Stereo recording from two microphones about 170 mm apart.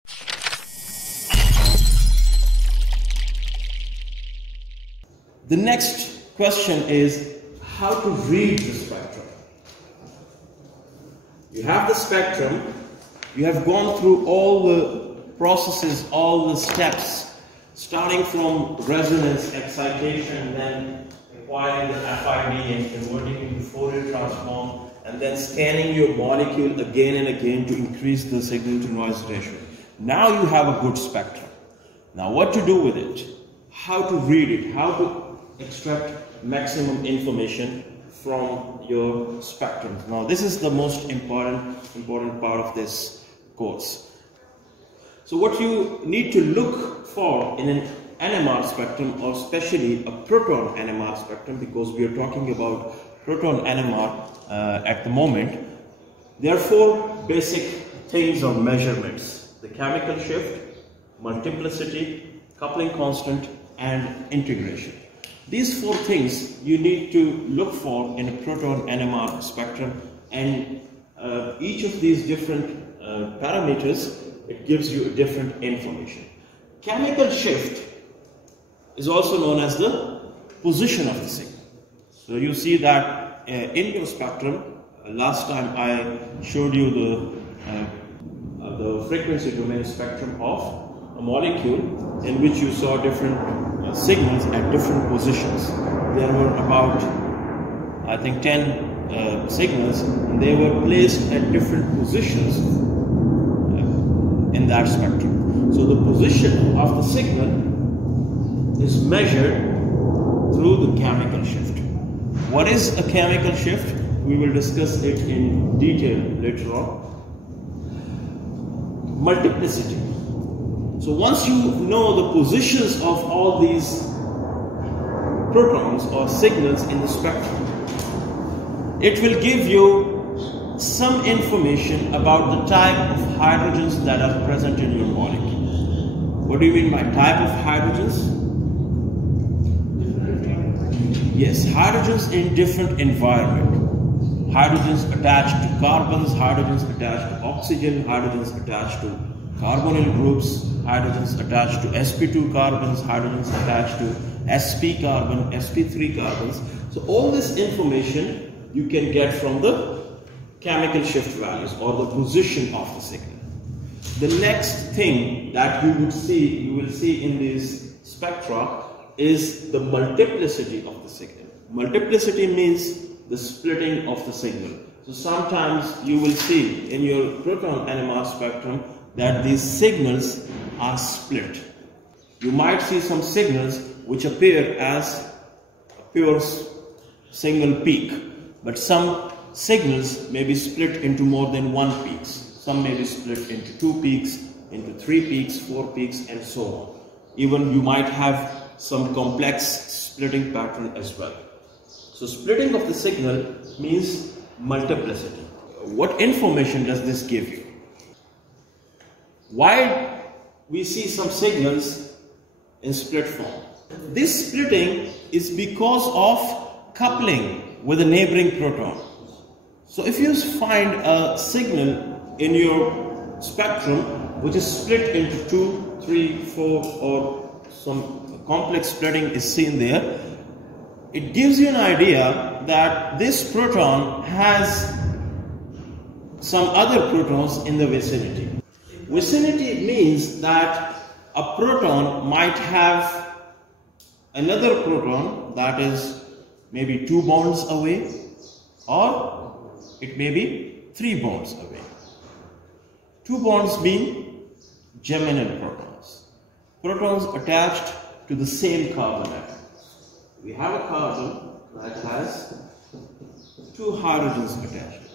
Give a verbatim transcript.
The next question is how to read the spectrum. You have the spectrum, you have gone through all the processes, all the steps, starting from resonance, excitation, then acquiring the F I D and converting into Fourier transform, and then scanning your molecule again and again to increase the signal to noise ratio. Now you have a good spectrum. Now what to do with it? How to read it? How to extract maximum information from your spectrum. Now this is the most important important part of this course. So what you need to look for in an N M R spectrum, or especially a proton N M R spectrum, because we are talking about proton N M R uh, at the moment, there are four basic things or measurements: the chemical shift, multiplicity, coupling constant, and integration. These four things you need to look for in a proton N M R spectrum, and uh, each of these different uh, parameters, it gives you a different information. Chemical shift is also known as the position of the signal. So you see that uh, in your spectrum, uh, last time I showed you the, uh, uh, the frequency domain spectrum of a molecule in which you saw different uh, signals at different positions. There were about, I think, ten uh, signals, and they were placed at different positions uh, in that spectrum. So the position of the signal is measured through the chemical shift. What is a chemical shift? We will discuss it in detail later on. Multiplicity. So once you know the positions of all these protons or signals in the spectrum, it will give you some information about the type of hydrogens that are present in your molecule. What do you mean by type of hydrogens? Yes, hydrogens in different environment. Hydrogens attached to carbons, hydrogens attached to oxygen, hydrogens attached to carbonyl groups, hydrogens attached to s p two carbons, hydrogens attached to s p carbon, s p three carbons. So all this information you can get from the chemical shift values or the position of the signal. The next thing that you would see, you will see in these spectra is the multiplicity of the signal. Multiplicity means the splitting of the signal. So sometimes you will see in your proton N M R spectrum that these signals are split. You might see some signals which appear as a pure single peak, but some signals may be split into more than one peaks. Some may be split into two peaks, into three peaks, four peaks, and so on. Even you might have some complex splitting pattern as well. So splitting of the signal means multiplicity. What information does this give you? Why we see some signals in split form? This splitting is because of coupling with a neighboring proton. So if you find a signal in your spectrum which is split into two, three, four, or some complex splitting is seen there, it gives you an idea that this proton has some other protons in the vicinity. Vicinity means that a proton might have another proton that is maybe two bonds away, or it may be three bonds away. Two bonds mean geminal protons. Protons attached to the same carbon atom. We have a carbon that has two hydrogens attached.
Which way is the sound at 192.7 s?
65° right (ahead or behind).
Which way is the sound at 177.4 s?
70° right (ahead or behind).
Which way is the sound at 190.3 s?
40° right (ahead or behind).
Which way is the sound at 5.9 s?
60° right (ahead or behind).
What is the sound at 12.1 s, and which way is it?
A man's voice, 75° right (ahead or behind).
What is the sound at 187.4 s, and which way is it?
A man's voice, 65° right (ahead or behind).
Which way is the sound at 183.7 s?
Centre (ahead or behind).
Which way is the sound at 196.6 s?
40° right (ahead or behind).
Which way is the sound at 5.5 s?
65° right (ahead or behind).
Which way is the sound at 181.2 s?
60° right (ahead or behind).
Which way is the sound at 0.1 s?
Centre (ahead or behind).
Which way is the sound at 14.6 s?
65° right (ahead or behind).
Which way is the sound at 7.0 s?
Centre (ahead or behind).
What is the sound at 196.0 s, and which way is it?
A man's voice, 65° right (ahead or behind).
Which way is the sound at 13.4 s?
65° right (ahead or behind).